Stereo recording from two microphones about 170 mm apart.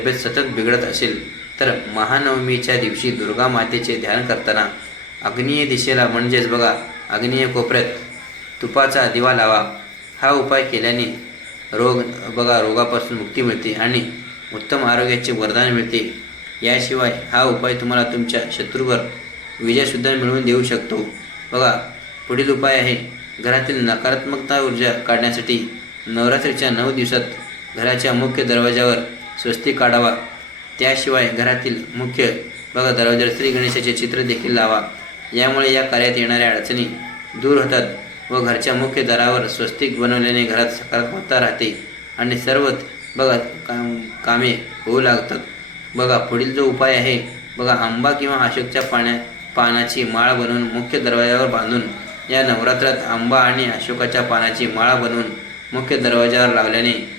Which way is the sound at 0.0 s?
20° left (ahead or behind).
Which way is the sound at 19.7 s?
20° left (ahead or behind).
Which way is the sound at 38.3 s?
20° left (ahead or behind).